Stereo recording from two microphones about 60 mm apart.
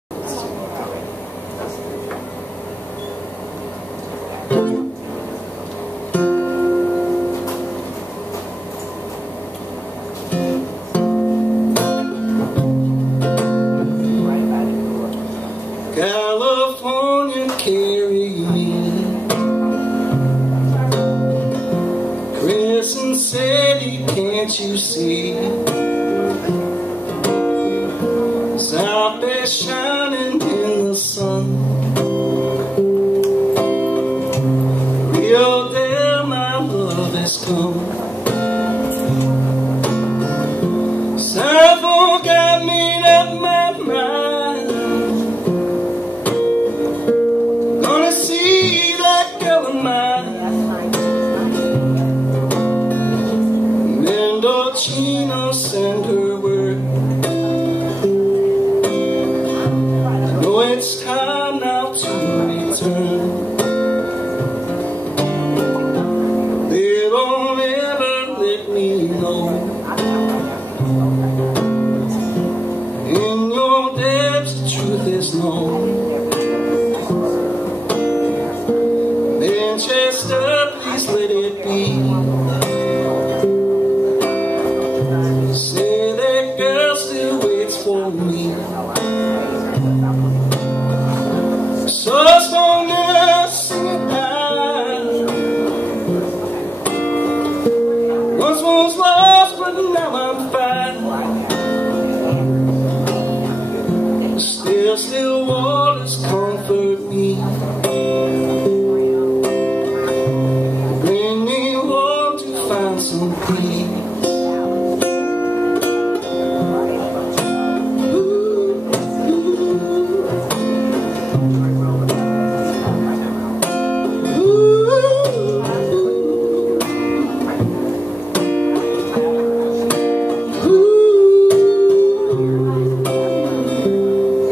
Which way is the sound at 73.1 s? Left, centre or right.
Left.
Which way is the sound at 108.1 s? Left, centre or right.
Left.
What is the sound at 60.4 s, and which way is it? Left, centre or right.
Music, left.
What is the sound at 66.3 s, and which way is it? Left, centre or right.
Music, left.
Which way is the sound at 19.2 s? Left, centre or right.
Left.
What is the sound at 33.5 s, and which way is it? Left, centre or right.
Music, left.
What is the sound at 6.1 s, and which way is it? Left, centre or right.
Music, left.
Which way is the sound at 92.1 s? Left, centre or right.
Left.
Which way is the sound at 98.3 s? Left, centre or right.
Left.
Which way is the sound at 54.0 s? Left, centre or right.
Left.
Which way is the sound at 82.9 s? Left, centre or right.
Left.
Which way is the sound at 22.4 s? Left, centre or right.
Left.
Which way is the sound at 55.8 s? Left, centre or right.
Left.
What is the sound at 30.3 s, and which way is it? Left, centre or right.
Music, left.